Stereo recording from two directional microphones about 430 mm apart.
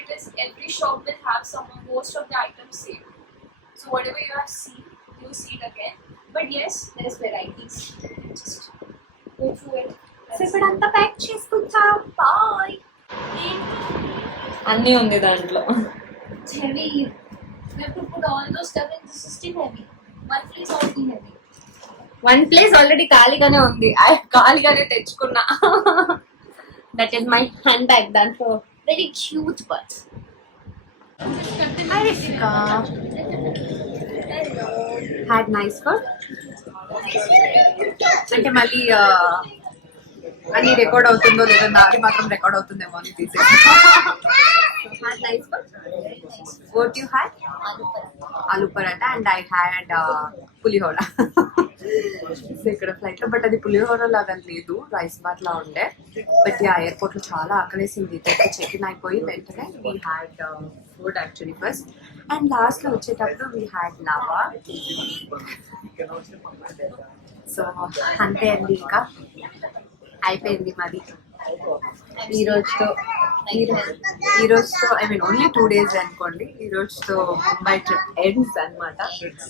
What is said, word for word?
Because every shop will have some most of the items same. So whatever you have seen, you see it again. But yes, there is varieties. Just go through it. So but anta pack cheskunta. Bye. Anni undi dantlo. It's heavy. We have to put all those stuff in. This is still heavy. One place already heavy. One place already ఖాళీగానే ఉంది. I ఖాళీగానే తెచ్చుకున్నా. That is my handbag done for very cute but. Hi Rishika. Hello. Had nice food. అంటే మళ్ళీ అన్ని record అవుతుందో లేదో నాది మాత్రం రికార్డ్ అవుతుందేమో అని తీసేసి. Had nice food. What you had? Aloo paratha and I had uh, pulihora. So ఇక్కడ ఫ్లైట్ లో బట్ అది పులిహోర లాగా లేదు, రైస్ బాత్ లా ఉండే. బట్ ఆ ఎయిర్పోర్ట్ లో చాలా ఆకలేసింది. చెక్ ఇన్ అయిపోయి వెంటనే we had food actually first and last లో వచ్చేటప్పుడు వీ హ్యాడ్ లావా. సో అంతే అండి, ఇంకా అయిపోయింది మాది ఈ రోజుతో. ఈ రోజుతో I mean only two days అనుకోండి. ఈ రోజుతో ముంబై ట్రిప్ ఎండ్స్ అనమాట.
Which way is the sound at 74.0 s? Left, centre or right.
Right.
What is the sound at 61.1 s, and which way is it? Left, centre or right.
Speech, centre.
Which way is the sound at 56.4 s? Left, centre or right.
Centre.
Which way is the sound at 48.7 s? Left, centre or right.
Centre.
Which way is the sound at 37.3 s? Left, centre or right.
Right.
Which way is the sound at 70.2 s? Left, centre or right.
Centre.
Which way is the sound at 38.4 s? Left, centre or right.
Centre.